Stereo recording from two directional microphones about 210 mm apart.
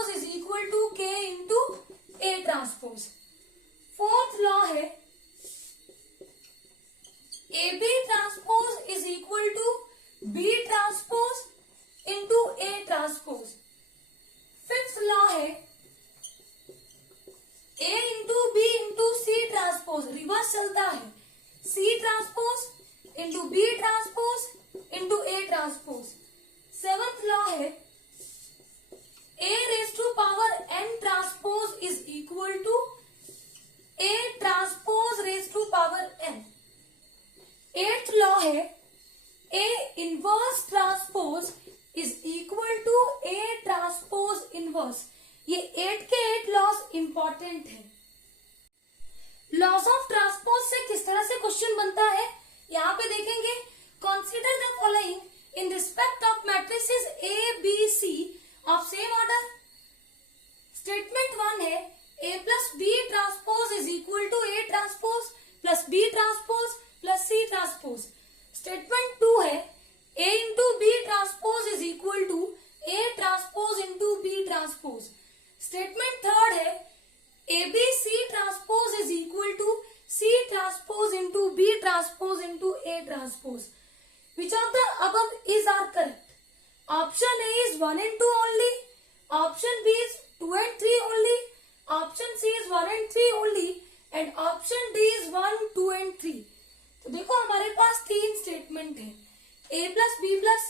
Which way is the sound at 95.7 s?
15° right (ahead or behind).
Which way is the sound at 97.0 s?
15° left (ahead or behind).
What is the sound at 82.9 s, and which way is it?
A woman's voice, 10° right (ahead or behind).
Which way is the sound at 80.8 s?
15° left (ahead or behind).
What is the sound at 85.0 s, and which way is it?
A woman's voice, 15° right (ahead or behind).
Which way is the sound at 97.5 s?
30° left (ahead or behind).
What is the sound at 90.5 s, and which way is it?
A woman's voice, 15° right (ahead or behind).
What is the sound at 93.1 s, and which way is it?
A woman's voice, 15° right (ahead or behind).